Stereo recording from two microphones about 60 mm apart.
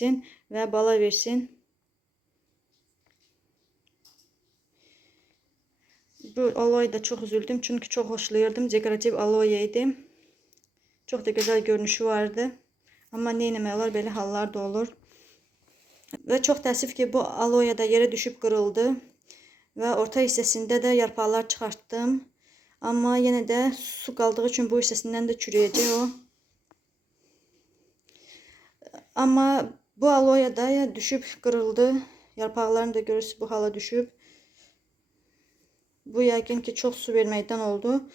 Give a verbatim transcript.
ve bala versin. Bu aloe da çok üzüldüm çünkü çok hoşlayırdım. Dekoratif aloe idi. Çok da güzel görünüşü vardı. Ama ne etmək olar, belə hallar da olur. Ve çok təəssüf ki bu aloe da yere düşüp kırıldı. Ve orta hissəsində də yarpaqlar çıxartdım. Ama yine de su kaldığı için bu hissəsindən də çürüyəcək o. Ama bu aloe da düşüp kırıldı. Yarpaqlarını da görürsünüz bu hala düşüp. Bu yəqin ki çok su verməkdən oldu.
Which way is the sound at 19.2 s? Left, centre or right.
Right.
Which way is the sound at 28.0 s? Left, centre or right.
Right.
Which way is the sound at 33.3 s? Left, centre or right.
Right.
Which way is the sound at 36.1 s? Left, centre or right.
Right.